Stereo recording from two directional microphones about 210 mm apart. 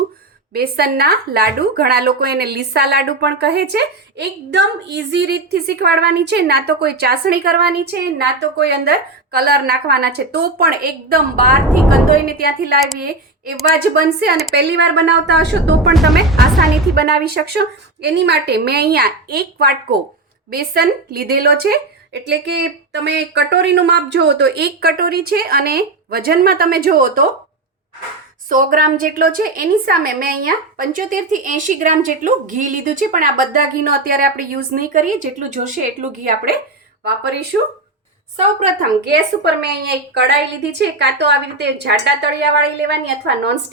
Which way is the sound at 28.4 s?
40° right (ahead or behind).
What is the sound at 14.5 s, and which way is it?
Speech, 55° right (ahead or behind).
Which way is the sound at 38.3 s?
35° right (ahead or behind).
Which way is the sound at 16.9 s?
50° right (ahead or behind).